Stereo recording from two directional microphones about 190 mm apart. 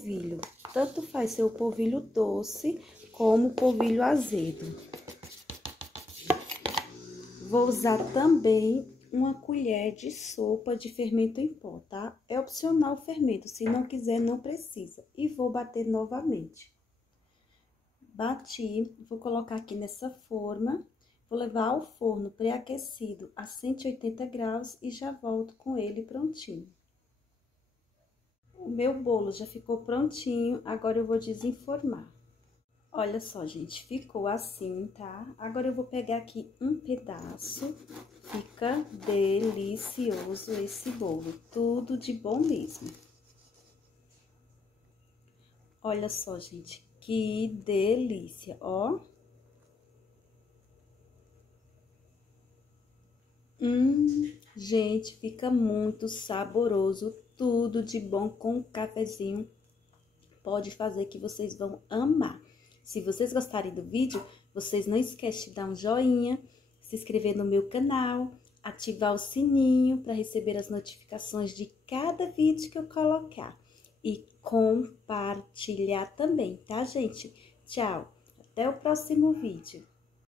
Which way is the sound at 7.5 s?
15° left (ahead or behind).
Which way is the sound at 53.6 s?
25° left (ahead or behind).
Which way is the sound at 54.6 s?
20° left (ahead or behind).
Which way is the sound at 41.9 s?
30° left (ahead or behind).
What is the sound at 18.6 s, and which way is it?
A woman's voice, 25° left (ahead or behind).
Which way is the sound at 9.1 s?
40° left (ahead or behind).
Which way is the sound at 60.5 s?
25° left (ahead or behind).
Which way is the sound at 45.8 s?
30° left (ahead or behind).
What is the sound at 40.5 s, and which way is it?
A woman's voice, centre (ahead or behind).